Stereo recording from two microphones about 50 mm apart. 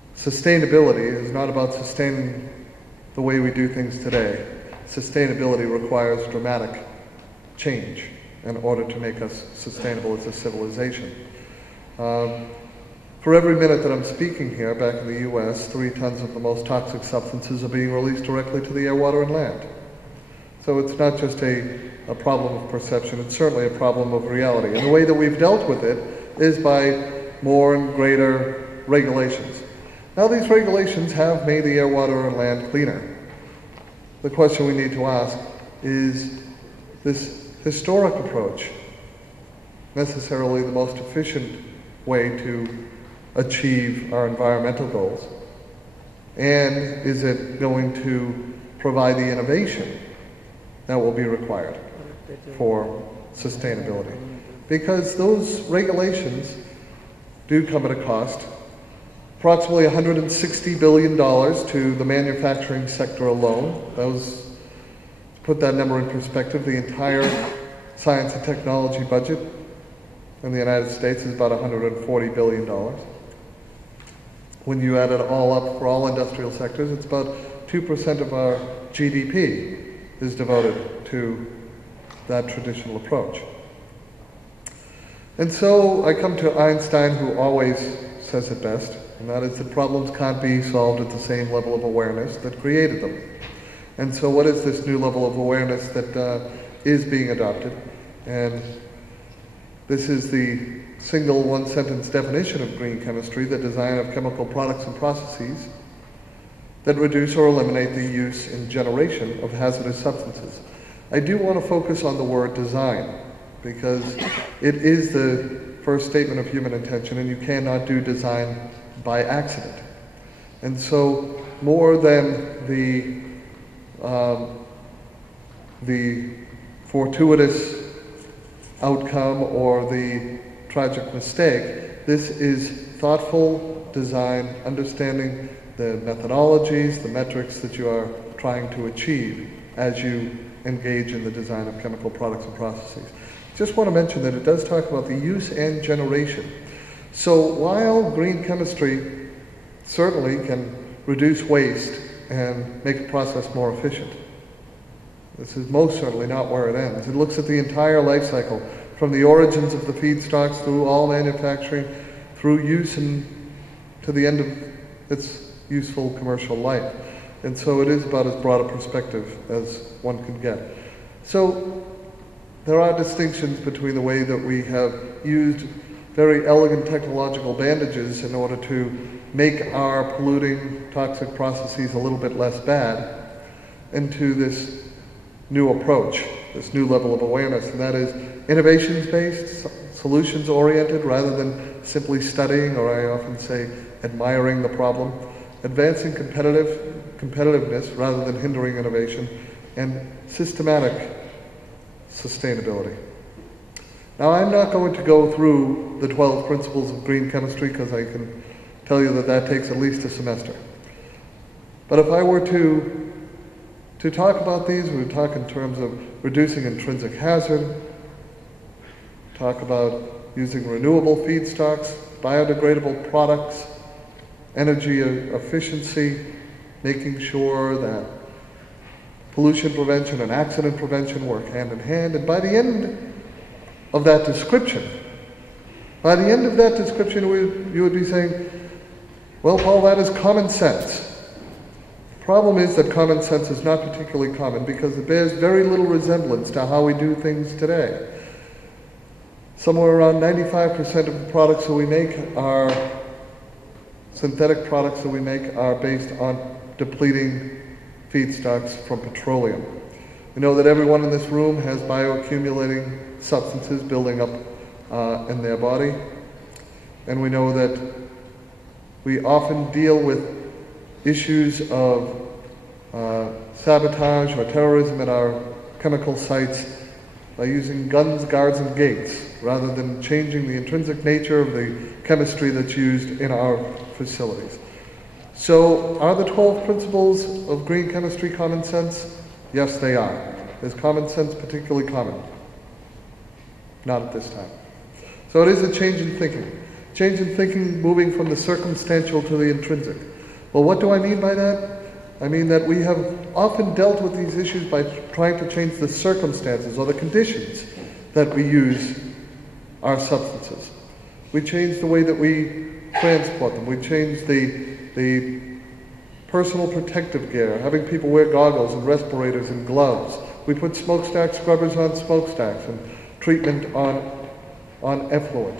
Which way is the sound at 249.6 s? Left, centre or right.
Right.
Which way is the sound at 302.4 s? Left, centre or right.
Right.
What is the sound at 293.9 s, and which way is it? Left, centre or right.
A man's voice, right.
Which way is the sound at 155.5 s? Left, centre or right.
Right.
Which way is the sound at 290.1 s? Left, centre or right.
Right.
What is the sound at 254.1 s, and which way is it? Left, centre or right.
A man's voice, right.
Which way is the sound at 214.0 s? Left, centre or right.
Right.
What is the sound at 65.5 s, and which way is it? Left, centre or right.
A man's voice, right.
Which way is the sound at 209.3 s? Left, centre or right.
Right.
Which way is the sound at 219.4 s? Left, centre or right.
Right.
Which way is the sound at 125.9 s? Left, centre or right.
Right.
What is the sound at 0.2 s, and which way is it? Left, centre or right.
A man's voice, right.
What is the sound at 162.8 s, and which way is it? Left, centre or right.
A man's voice, right.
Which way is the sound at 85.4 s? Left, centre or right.
Right.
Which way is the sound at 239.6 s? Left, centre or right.
Right.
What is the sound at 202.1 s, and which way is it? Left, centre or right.
A man's voice, right.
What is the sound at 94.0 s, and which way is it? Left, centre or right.
A man's voice, right.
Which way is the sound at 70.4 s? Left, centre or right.
Right.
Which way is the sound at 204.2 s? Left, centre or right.
Right.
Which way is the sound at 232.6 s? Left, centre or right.
Right.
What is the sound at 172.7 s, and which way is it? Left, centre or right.
A man's voice, right.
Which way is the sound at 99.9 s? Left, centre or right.
Right.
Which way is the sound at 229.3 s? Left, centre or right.
Right.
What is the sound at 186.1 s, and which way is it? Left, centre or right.
A man's voice, right.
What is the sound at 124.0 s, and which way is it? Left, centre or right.
A man's voice, right.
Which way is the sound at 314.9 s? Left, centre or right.
Right.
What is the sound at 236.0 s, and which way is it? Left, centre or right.
A man's voice, right.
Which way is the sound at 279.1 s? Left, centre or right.
Right.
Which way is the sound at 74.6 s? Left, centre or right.
Right.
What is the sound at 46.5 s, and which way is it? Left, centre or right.
A man's voice, right.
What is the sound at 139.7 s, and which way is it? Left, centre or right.
A man's voice, right.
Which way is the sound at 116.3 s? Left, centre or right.
Right.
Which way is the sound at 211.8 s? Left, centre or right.
Right.